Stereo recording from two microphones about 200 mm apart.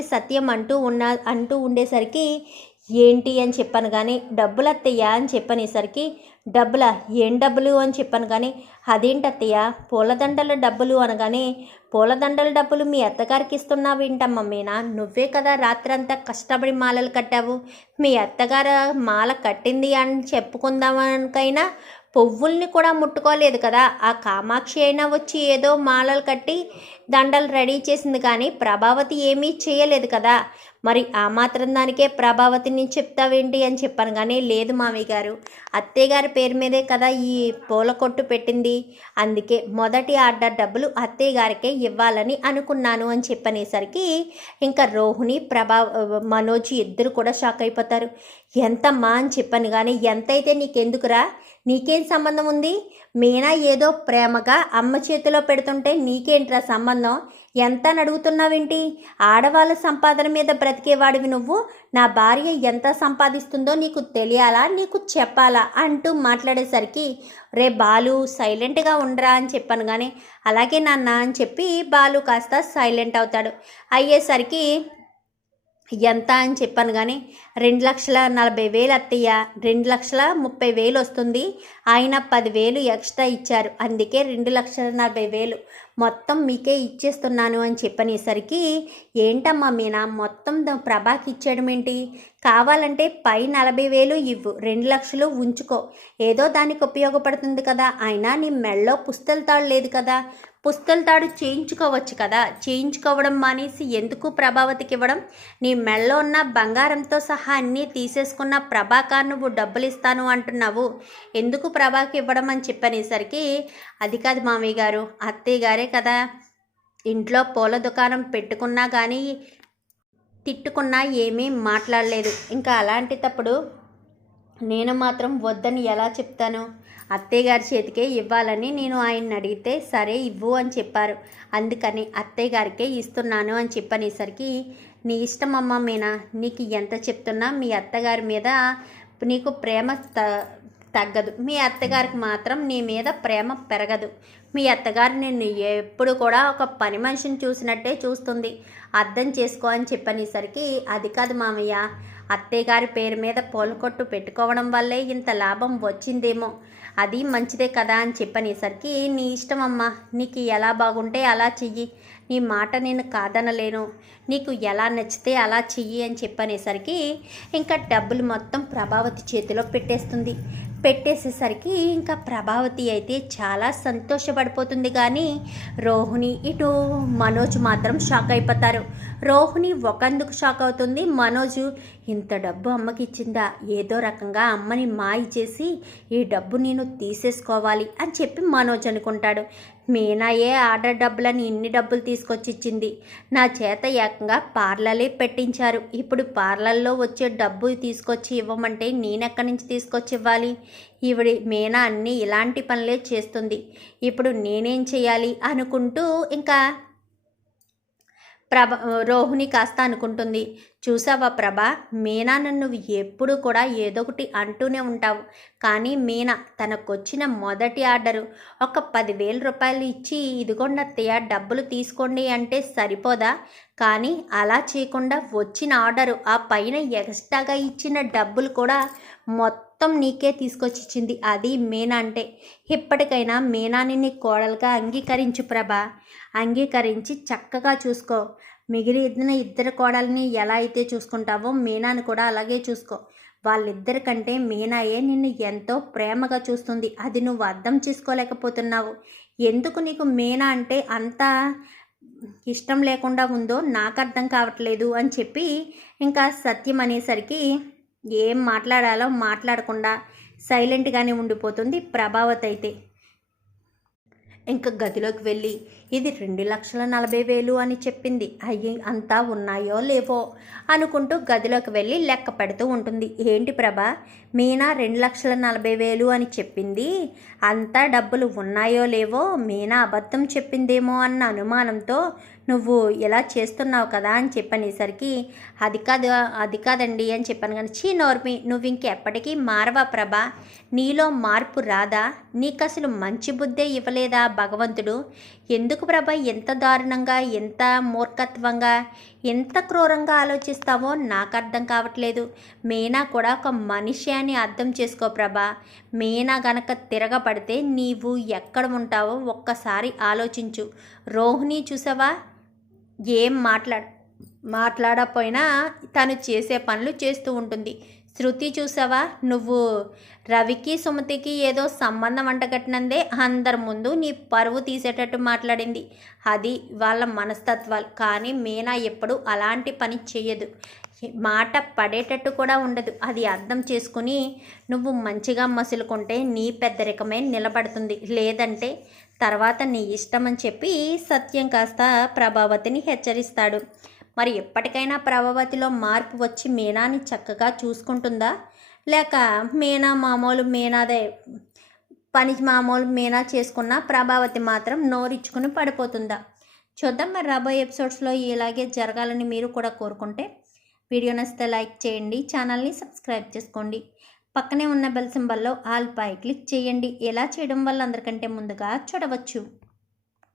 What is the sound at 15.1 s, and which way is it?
A woman's voice, 10° right (ahead or behind).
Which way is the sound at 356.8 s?
5° right (ahead or behind).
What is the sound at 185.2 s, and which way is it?
A woman's voice, 10° right (ahead or behind).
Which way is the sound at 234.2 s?
25° left (ahead or behind).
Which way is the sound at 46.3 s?
5° right (ahead or behind).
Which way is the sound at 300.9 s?
Centre (ahead or behind).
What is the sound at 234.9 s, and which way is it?
A woman's voice, centre (ahead or behind).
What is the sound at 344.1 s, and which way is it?
A woman's voice, centre (ahead or behind).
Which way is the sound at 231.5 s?
5° right (ahead or behind).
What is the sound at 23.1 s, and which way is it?
A woman's voice, 5° right (ahead or behind).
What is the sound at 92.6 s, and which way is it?
Speech, 10° right (ahead or behind).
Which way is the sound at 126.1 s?
Centre (ahead or behind).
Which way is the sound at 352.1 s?
15° left (ahead or behind).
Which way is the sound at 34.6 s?
10° left (ahead or behind).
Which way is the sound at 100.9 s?
5° left (ahead or behind).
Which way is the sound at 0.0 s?
5° right (ahead or behind).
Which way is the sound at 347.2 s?
25° left (ahead or behind).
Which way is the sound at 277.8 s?
5° left (ahead or behind).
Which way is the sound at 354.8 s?
5° right (ahead or behind).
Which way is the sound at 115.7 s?
5° right (ahead or behind).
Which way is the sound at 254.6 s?
10° right (ahead or behind).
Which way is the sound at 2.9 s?
5° left (ahead or behind).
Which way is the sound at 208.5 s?
Centre (ahead or behind).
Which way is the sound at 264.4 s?
5° left (ahead or behind).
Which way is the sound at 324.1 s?
Centre (ahead or behind).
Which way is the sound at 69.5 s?
5° right (ahead or behind).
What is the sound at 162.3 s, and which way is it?
A woman's voice, 5° right (ahead or behind).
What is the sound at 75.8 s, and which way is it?
A woman's voice, 5° left (ahead or behind).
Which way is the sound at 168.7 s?
15° right (ahead or behind).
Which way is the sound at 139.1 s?
5° right (ahead or behind).